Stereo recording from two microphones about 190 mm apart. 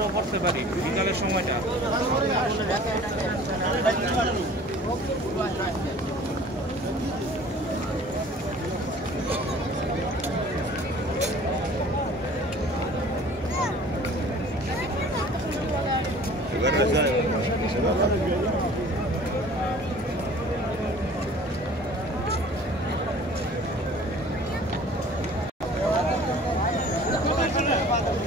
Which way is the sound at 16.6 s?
65° right (ahead or behind).